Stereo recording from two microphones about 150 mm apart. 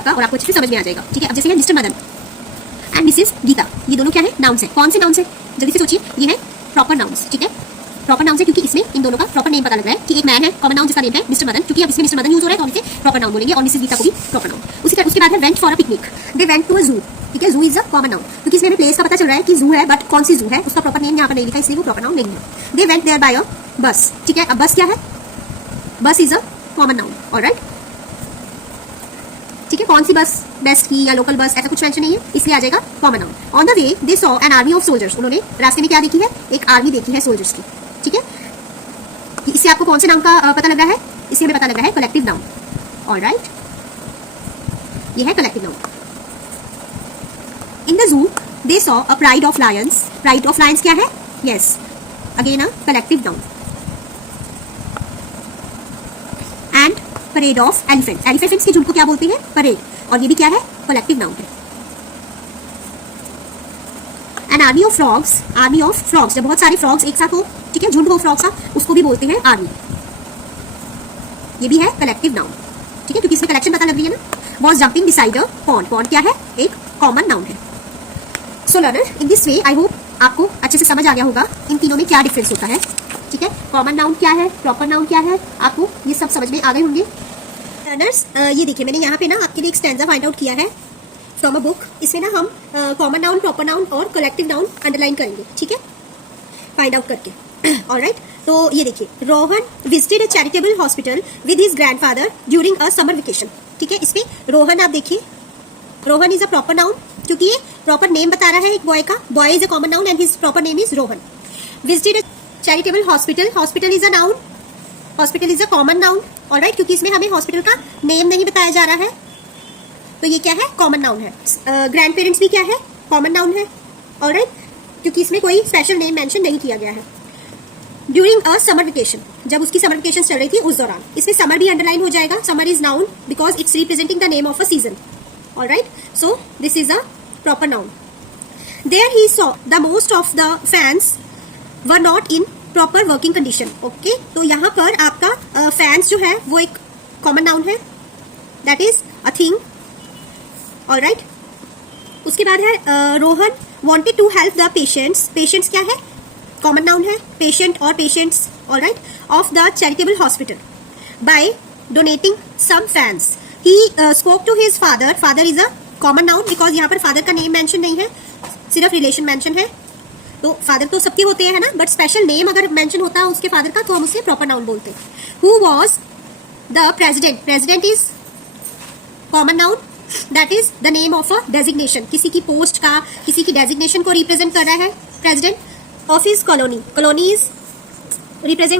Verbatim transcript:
और आपको अच्छे से समझ में आ जाएगा। ठीक है, अब जैसे है mister Madan and Mrs Gita, ये दोनों क्या है? नाउन्स है। कौन से नाउन्स है? जल्दी से सोचिए, ये है प्रॉपर नाउन्स। ठीक है, प्रॉपर नाउन्स है क्योंकि इसमें इन दोनों का प्रॉपर नेम पता लग रहा है कि एक मैन है, कॉमन नाउन जिसका नेम है मिस्टर मदन, क्योंकि अब इसमें मिस्टर मदन यूज हो रहा है तो हम इसे प्रॉपर नाउन बोलेंगे और मिसेस गीता को भी प्रॉपर नाउन। उसी तरह उसके बाद है went for a picnic, they went to a जू। ठीक है, जू इज अ कॉमन नाउन क्योंकि इसमें हमें प्लेस का पता चल रहा है कि जू है, बट कौन सी जू है उसका प्रॉपर नेम यहाँ पर नहीं लिखा, इसलिए वो प्रॉपर नाउन नहीं है। दे वेंट देयर बाय अ बस। ठीक है, अब बस क्या है? बस is a common noun. Alright, ठीक है, कौन सी बस, बेस्ट की या लोकल बस, ऐसा कुछ मेंशन नहीं है, इसलिए आ जाएगा common noun. On the way they saw an army of soldiers, उन्होंने रास्ते में क्या देखी है? एक आर्मी देखी है सोल्जर्स की। ठीक है, इससे आपको कौन से नाउन का पता लग रहा है? इससे हमें पता लग रहा है कलेक्टिव नाउन। ऑलराइट, ये है collective noun. In the zoo they saw a pride of Lions, pride of Lions क्या है? Yes, again a collective noun. And parade of elephant, elephants के झुंड को क्या बोलते हैं? परेड, और ये भी क्या है? कलेक्टिव नाउन है। An army of frogs, army of frogs, जब बहुत सारे फ्रॉग्स एक साथ हो, ठीक है, झुंड हो फ्रॉग्स का, उसको भी बोलते हैं आर्मी, ये भी है कलेक्टिव नाउन। ठीक है, क्योंकि इसमें कलेक्शन पता लग रही है ना। Was jumping beside a pond, pond क्या है? एक कॉमन नाउन है। सो learner, in this way I hope आपको अच्छे से समझ आ गया होगा इन तीनों में क्या डिफरेंस होता है। ठीक है, कॉमन नाउन क्या है, प्रॉपर नाउन क्या है, आपको ये सब समझ में आ गए होंगे। लर्नर्स, ये देखिए मैंने यहाँ पे ना आपके लिए एक स्टैंजा फाइंड आउट किया है फ्रॉम अ बुक। इसमें ना हम कॉमन नाउन, प्रॉपर नाउन और कलेक्टिव नाउन अंडरलाइन करेंगे। ठीक है, फाइंड आउट करके। ऑलराइट, तो ये देखिए, Rohan visited a charitable hospital with his grandfather during a summer vacation. ठीक है, इसमें रोहन आप देखिए, Rohan is a proper noun क्योंकि ये प्रॉपर नेम बता रहा है एक बॉय का। Boy is a common noun and his proper name is Rohan. Visited a charitable hospital, hospital is a noun, hospital is a common noun. Alright, क्योंकि इसमें हमें हॉस्पिटल का नेम नहीं बताया जा रहा है, तो ये क्या है? कॉमन नाउन है। ग्रैंड पेरेंट्स भी क्या है? कॉमन नाउन है। ऑलराइट, क्योंकि इसमें कोई स्पेशल नेम मेंशन नहीं किया गया है। ड्यूरिंग अ समर वेकेशन, जब उसकी समर वेकेशन चल रही थी उस दौरान, इसमें समर भी अंडरलाइन हो जाएगा। Summer is noun because it's representing the name of a season. Alright, so this is a proper noun. There he saw the most of the fans were not in proper working condition. Okay, तो यहाँ पर आपका fans uh, जो है वो एक common noun है, that is a thing. Alright, उसके बाद है Rohan wanted to help the patients, patients क्या है? कॉमन नाउन है, पेशेंट और patients. Alright, of the charitable hospital by donating some fans. He spoke to his father, father is a common noun because यहाँ पर father का name mention नहीं है, सिर्फ रिलेशन मेंशन है। तो फादर तो सबके होते हैं ना, बट स्पेशल नेम अगर मेंशन होता है उसके फादर का तो हम उसे प्रॉपर नाउन बोलते हैं। Who was the president, president is common noun, that is the name of a designation, किसी की पोस्ट का, किसी की डेजिग्नेशन को रिप्रेजेंट कर रहा है president. Of his colony, colony is represent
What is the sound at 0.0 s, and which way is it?
Speech, 90° left.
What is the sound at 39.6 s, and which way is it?
Speech, 90° left.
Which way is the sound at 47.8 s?
90° left.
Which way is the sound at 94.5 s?
55° left (ahead or behind).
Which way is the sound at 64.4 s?
90° left.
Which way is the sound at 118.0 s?
55° left (ahead or behind).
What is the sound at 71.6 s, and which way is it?
A woman's voice, 90° left.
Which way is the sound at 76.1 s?
90° left.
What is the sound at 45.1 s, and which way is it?
Speech, 90° left.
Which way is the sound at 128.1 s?
65° left (ahead or behind).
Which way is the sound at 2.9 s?
90° left.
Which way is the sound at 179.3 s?
55° left (ahead or behind).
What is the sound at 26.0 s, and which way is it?
Speech, 90° left.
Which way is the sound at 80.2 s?
75° left (ahead or behind).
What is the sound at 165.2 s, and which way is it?
A woman's voice, 55° left (ahead or behind).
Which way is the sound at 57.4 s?
90° left.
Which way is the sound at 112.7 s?
65° left (ahead or behind).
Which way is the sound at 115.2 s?
65° left (ahead or behind).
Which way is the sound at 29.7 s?
90° left.